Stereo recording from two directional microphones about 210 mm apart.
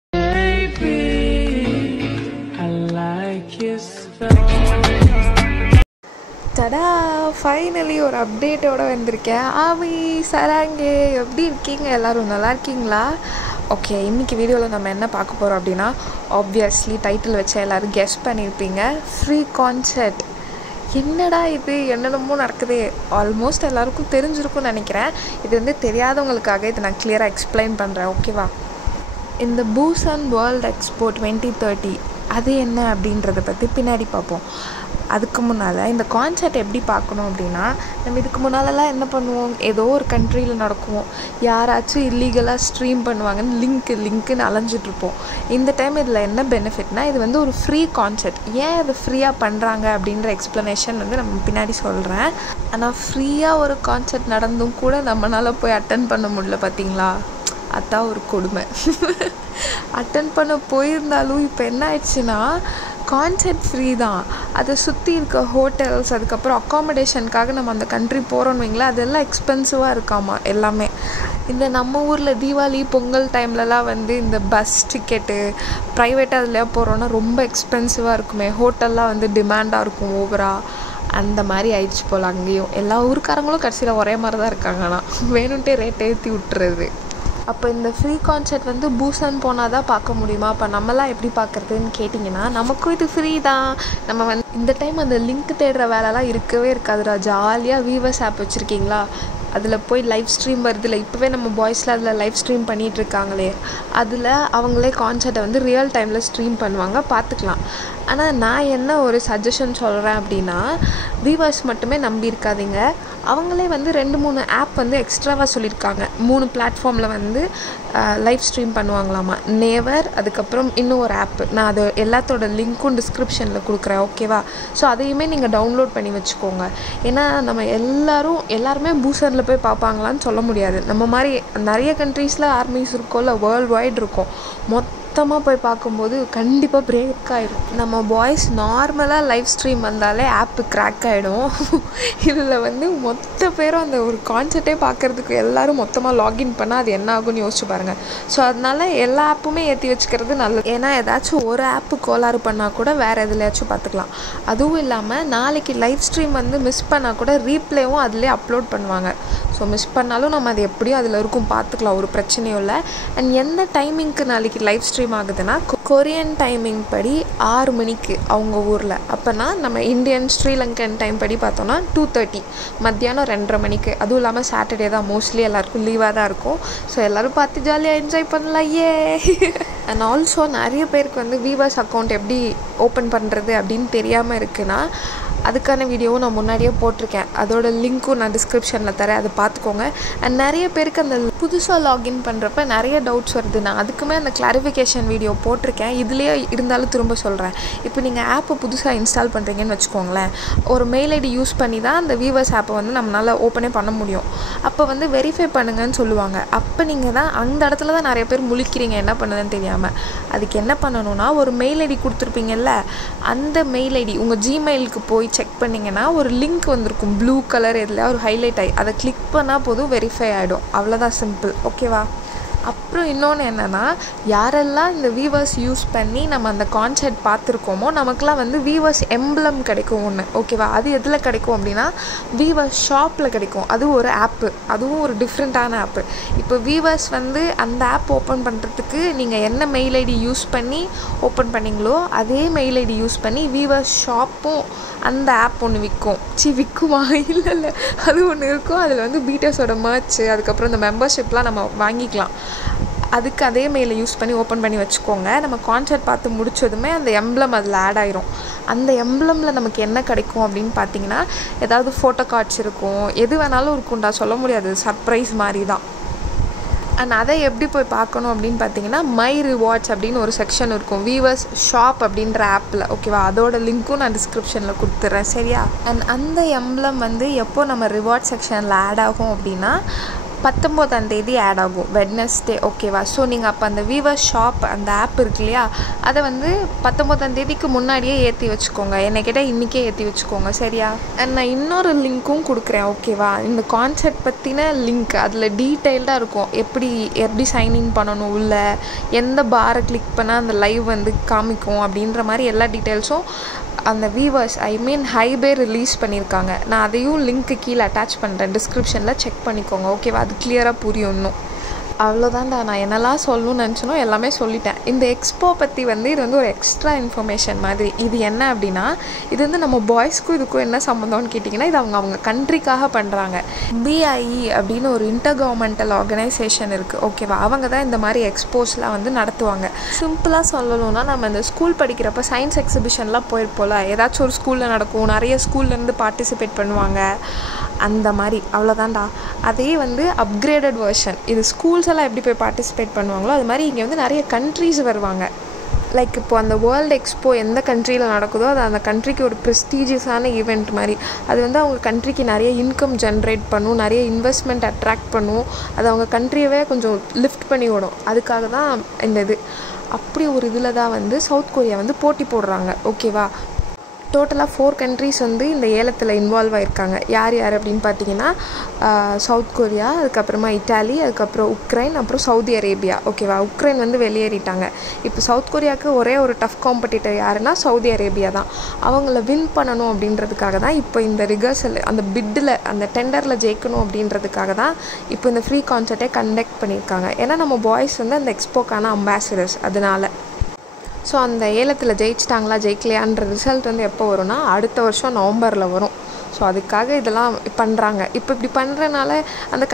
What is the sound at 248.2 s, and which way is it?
Speech, 10° right (ahead or behind).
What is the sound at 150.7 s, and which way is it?
Speech, 10° right (ahead or behind).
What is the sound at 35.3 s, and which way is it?
A woman's voice, 20° right (ahead or behind).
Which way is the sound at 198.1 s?
Centre (ahead or behind).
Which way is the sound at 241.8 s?
10° left (ahead or behind).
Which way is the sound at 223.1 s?
20° right (ahead or behind).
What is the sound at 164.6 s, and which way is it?
A woman's voice, centre (ahead or behind).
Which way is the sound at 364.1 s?
5° left (ahead or behind).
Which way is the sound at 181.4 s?
10° left (ahead or behind).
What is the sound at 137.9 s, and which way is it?
A woman's voice, 15° right (ahead or behind).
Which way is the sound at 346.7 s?
Centre (ahead or behind).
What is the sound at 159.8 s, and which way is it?
Speech, centre (ahead or behind).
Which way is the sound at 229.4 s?
10° right (ahead or behind).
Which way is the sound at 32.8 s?
15° right (ahead or behind).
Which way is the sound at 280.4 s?
5° left (ahead or behind).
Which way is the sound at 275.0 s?
10° right (ahead or behind).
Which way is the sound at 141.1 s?
10° right (ahead or behind).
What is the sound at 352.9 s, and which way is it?
A woman's voice, 5° left (ahead or behind).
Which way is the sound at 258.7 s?
10° left (ahead or behind).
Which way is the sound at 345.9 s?
10° right (ahead or behind).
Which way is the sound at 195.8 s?
Centre (ahead or behind).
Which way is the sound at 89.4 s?
Centre (ahead or behind).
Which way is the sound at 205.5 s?
10° right (ahead or behind).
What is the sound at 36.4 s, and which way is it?
Speech, centre (ahead or behind).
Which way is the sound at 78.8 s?
5° left (ahead or behind).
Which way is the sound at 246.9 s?
5° left (ahead or behind).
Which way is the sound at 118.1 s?
Centre (ahead or behind).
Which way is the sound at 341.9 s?
Centre (ahead or behind).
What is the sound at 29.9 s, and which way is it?
A woman's voice, 5° right (ahead or behind).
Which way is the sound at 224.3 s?
5° left (ahead or behind).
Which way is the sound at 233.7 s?
5° left (ahead or behind).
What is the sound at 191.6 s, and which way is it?
A woman's voice, 15° right (ahead or behind).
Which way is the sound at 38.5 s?
10° right (ahead or behind).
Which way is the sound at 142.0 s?
5° left (ahead or behind).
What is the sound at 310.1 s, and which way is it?
A woman's voice, 5° right (ahead or behind).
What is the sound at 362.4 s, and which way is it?
A woman's voice, 5° right (ahead or behind).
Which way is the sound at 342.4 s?
15° right (ahead or behind).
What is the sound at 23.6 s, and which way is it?
A woman's voice, 5° right (ahead or behind).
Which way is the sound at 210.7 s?
10° right (ahead or behind).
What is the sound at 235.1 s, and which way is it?
Speech, 10° right (ahead or behind).